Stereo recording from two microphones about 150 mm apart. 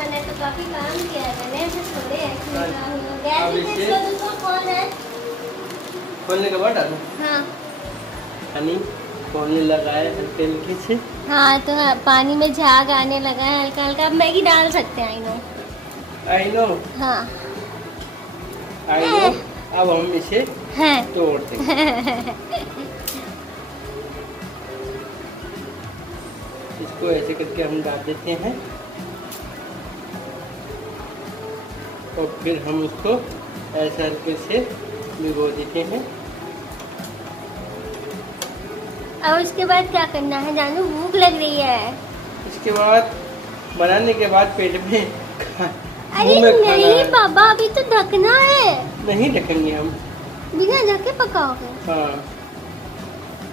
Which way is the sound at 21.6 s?
Centre (ahead or behind).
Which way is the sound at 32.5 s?
60° right (ahead or behind).